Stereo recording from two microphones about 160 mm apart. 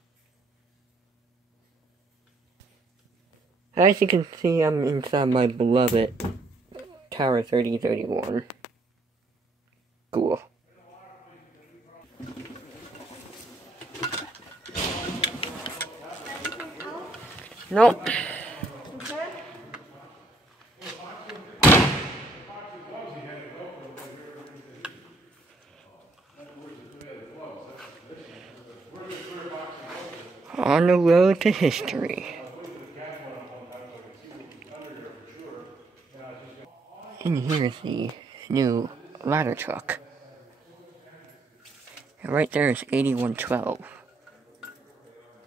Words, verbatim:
As you can see, I'm inside my beloved Tower thirty thirty-one. Cool. Nope. On the road to history. And here's the new ladder truck. And right there is eighty-one twelve.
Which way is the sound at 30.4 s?
5° right (ahead or behind).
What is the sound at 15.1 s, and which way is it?
Tick-tock, 35° left (ahead or behind).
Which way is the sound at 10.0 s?
20° right (ahead or behind).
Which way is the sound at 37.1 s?
15° right (ahead or behind).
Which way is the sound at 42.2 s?
10° right (ahead or behind).